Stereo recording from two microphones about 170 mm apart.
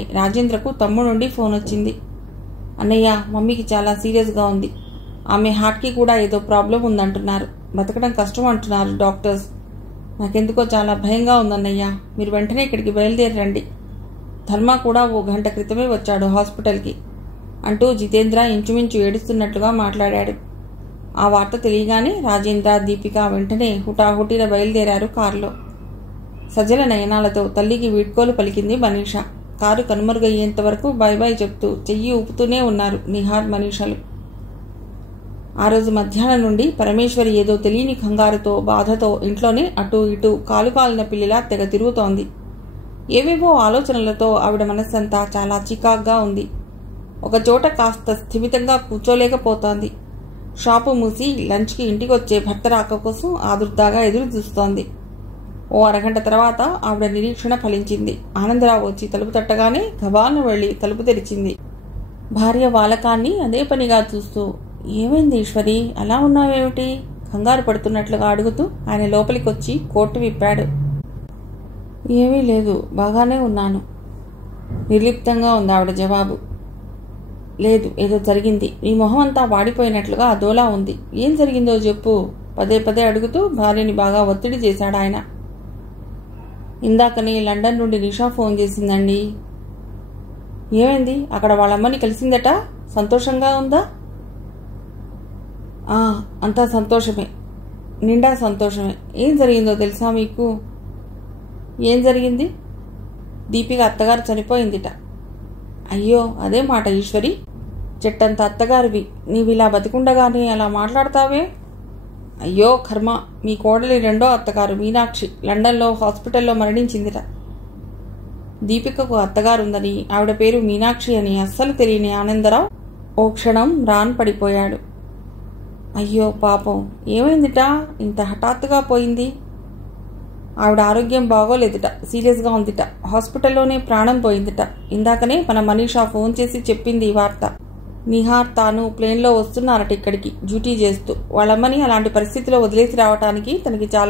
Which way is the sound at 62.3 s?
40° left (ahead or behind).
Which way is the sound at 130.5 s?
40° left (ahead or behind).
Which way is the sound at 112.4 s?
40° left (ahead or behind).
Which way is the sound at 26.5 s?
40° left (ahead or behind).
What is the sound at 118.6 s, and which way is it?
A woman's voice, 40° left (ahead or behind).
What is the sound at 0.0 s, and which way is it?
A woman's voice, 40° left (ahead or behind).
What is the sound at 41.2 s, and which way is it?
A woman's voice, 40° left (ahead or behind).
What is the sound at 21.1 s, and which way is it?
A woman's voice, 40° left (ahead or behind).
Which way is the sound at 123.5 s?
40° left (ahead or behind).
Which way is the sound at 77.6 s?
40° left (ahead or behind).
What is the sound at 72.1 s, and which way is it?
A woman's voice, 40° left (ahead or behind).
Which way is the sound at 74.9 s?
40° left (ahead or behind).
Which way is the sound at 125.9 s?
40° left (ahead or behind).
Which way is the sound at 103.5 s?
40° left (ahead or behind).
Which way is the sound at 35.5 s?
40° left (ahead or behind).